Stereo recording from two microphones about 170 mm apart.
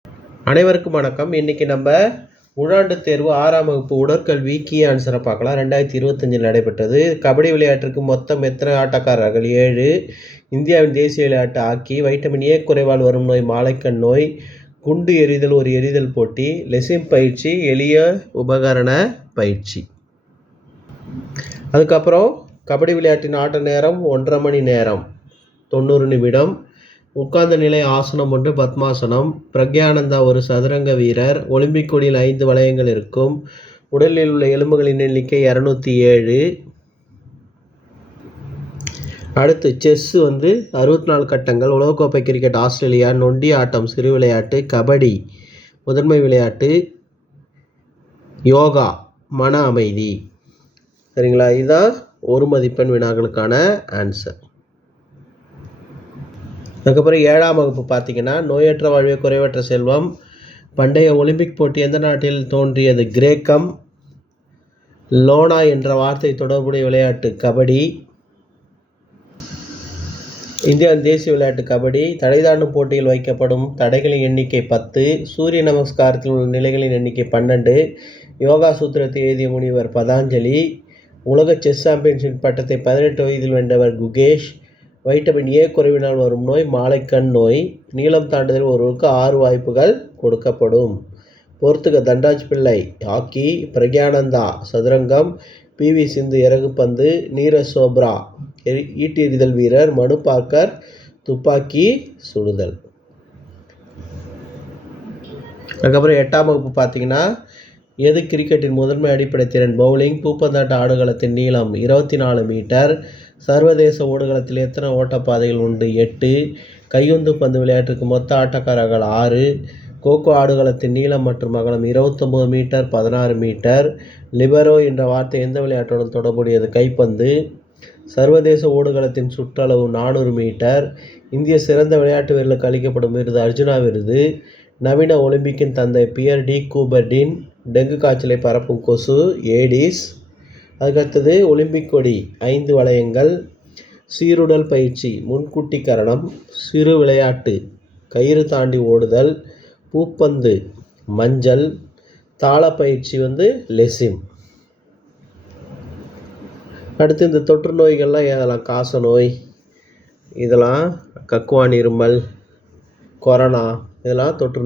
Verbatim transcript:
அனைவருக்கும் வணக்கம். இன்றைக்கி நம்ம உழாண்டு தேர்வு ஆறாம் வகுப்பு உடற்கல்வி கீ ஆன்சரை பார்க்கலாம். ரெண்டாயிரத்தி இருபத்தஞ்சில் நடைபெற்றது. கபடி விளையாட்டிற்கு மொத்தம் எத்தனை ஆட்டக்காரர்கள்? ஏழு. இந்தியாவின் தேசிய விளையாட்டு ஹாக்கி. வைட்டமின் ஏ குறைவால் வரும் நோய் மாலைக்கண் நோய். குண்டு எறிதல் ஒரு எறிதல் போட்டி. லெசிம் பயிற்சி எளிய உபகரண பயிற்சி. அதுக்கப்புறம் கபடி விளையாட்டின் ஆட்ட நேரம் ஒன்றரை மணி நேரம் தொண்ணூறு நிமிடம். உட்கார்ந்த நிலை ஆசனம் ஒன்று பத்மாசனம். பிரக்யானந்தா ஒரு சதுரங்க வீரர். ஒலிம்பிக் கொடியில் ஐந்து வளையங்கள் இருக்கும். உடலில் உள்ள எலும்புகளின் எண்ணிக்கை இரநூத்தி ஏழு. அடுத்து செஸ்ஸு வந்து அறுபத்தி நாலு கட்டங்கள். உலகக்கோப்பை கிரிக்கெட் ஆஸ்திரேலியா. நொண்டி ஆட்டம் சிறு விளையாட்டு. கபடி முதன்மை விளையாட்டு. யோகா மன அமைதி. சரிங்களா? இதுதான் ஒரு மதிப்பெண் வினாக்களுக்கான ஆன்சர். அதுக்கப்புறம் ஏழாம் வகுப்பு பார்த்திங்கன்னா நோயற்ற வாழ்வே குறைவற்ற செல்வம். பண்டைய ஒலிம்பிக் போட்டி எந்த நாட்டில் தோன்றியது? கிரேக்கம். லோனா என்ற வார்த்தை தொடர்புடைய விளையாட்டு கபடி. இந்தியாவின் தேசிய விளையாட்டு கபடி. தடை தாண்டும் போட்டியில் வைக்கப்படும் தடைகளின் எண்ணிக்கை பத்து. சூரிய நமஸ்காரத்தில் உள்ள நிலைகளின் எண்ணிக்கை பன்னெண்டு. யோகா சூத்திரத்தை எழுதிய முனிவர் பதாஞ்சலி. உலக செஸ் சாம்பியன்ஷிப் பட்டத்தை பதினெட்டு வயதில் வென்றவர் குகேஷ். வைட்டமின் ஏ குறைவினால் வரும் நோய் மாலைக்கண் நோய். நீளம் தாண்டுதல் ஒருவருக்கு ஆறு வாய்ப்புகள் கொடுக்கப்படும். பொறுத்துக தண்டாஜ் பிள்ளை ஹாக்கி. பிரக்யானந்தா சதுரங்கம். பி வி சிந்து இறகுப்பந்து. நீரஜ் சோப்ரா ஈட்டி எறிதல் வீரர். மனு பாக்கர் துப்பாக்கி சுடுதல். அதுக்கப்புறம் எட்டாம் வகுப்பு பார்த்தீங்கன்னா எது கிரிக்கெட்டின் முதன்மை அடிப்படை திறன்? பவுலிங். பூப்பந்தாட்ட ஆடுகளத்தின் நீளம் இருபத்தி நாலு மீட்டர். சர்வதேச ஓடுகளத்தில் எத்தனை ஓட்டப்பாதைகள் உண்டு? எட்டு. கையுந்து பந்து விளையாட்டுக்கு மொத்த ஆட்டக்காரர்கள் ஆறு. கோகோ ஆடுகளத்தின் நீளம் மற்றும் அகலம் இருபத்தொம்போது மீட்டர் பதினாறு மீட்டர். லிபரோ என்ற வார்த்தை எந்த விளையாட்டுடன் தொடர்புடையது? கைப்பந்து. சர்வதேச ஓடுகளத்தின் சுற்றளவு நானூறு மீட்டர். இந்திய சிறந்த விளையாட்டு வீரர்களுக்கு அளிக்கப்படும் விருது அர்ஜுனா விருது. நவீன ஒலிம்பிக்கின் தந்தை பியர் டி கூபர்டின். டெங்கு காய்ச்சலை பரப்பும் கொசு ஏடிஸ். அதுக்கடுத்தது ஒலிம்பிக் கொடி ஐந்து வளையங்கள். சீருடல் பயிற்சி முன்கூட்டிக்கரணம். சிறு விளையாட்டு கயிறு தாண்டி ஓடுதல். பூப்பந்து மஞ்சள். தாள பயிற்சி வந்து லெசிம். அடுத்து இந்த தொற்று நோய்கள்லாம் இதெல்லாம் காச நோய், இதெல்லாம் கக்குவான் இருமல், கொரோனா, இதெல்லாம் தொற்று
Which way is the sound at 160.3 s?
Centre (ahead or behind).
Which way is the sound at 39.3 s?
20° left (ahead or behind).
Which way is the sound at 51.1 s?
20° left (ahead or behind).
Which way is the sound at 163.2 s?
10° left (ahead or behind).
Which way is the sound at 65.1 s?
25° left (ahead or behind).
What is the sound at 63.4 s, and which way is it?
Speech, 15° left (ahead or behind).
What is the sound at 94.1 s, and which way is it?
Speech, 25° left (ahead or behind).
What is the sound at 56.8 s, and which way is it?
Speech, 15° left (ahead or behind).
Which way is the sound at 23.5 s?
25° left (ahead or behind).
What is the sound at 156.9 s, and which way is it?
Speech, 25° left (ahead or behind).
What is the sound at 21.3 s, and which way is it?
Speech, 10° left (ahead or behind).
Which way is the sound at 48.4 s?
25° left (ahead or behind).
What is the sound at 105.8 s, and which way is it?
Speech, 15° left (ahead or behind).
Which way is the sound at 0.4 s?
5° left (ahead or behind).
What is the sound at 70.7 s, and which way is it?
Speech, 25° left (ahead or behind).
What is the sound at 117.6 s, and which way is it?
Speech, 30° left (ahead or behind).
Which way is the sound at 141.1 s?
25° left (ahead or behind).